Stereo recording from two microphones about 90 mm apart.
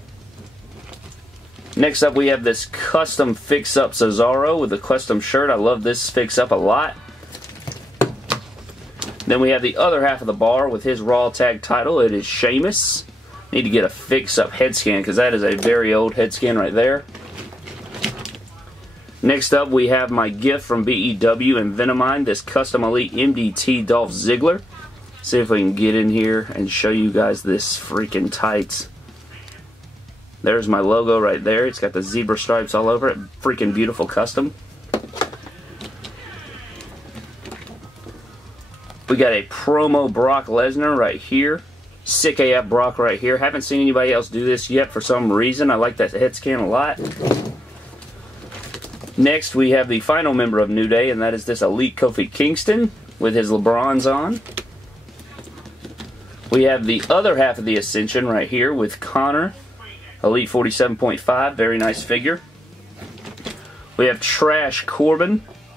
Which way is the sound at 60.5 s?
25° left (ahead or behind).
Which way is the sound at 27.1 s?
25° left (ahead or behind).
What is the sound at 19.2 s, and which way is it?
Speech, 15° left (ahead or behind).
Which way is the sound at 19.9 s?
30° left (ahead or behind).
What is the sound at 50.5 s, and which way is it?
Speech, 25° left (ahead or behind).